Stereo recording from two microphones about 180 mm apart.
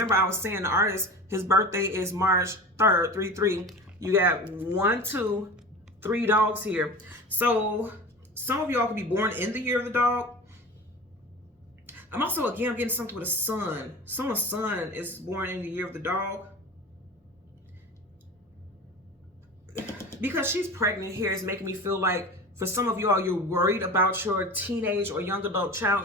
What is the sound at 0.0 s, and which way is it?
A woman's voice, 15° right (ahead or behind).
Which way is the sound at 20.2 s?
10° right (ahead or behind).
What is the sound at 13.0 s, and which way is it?
Speech, 10° right (ahead or behind).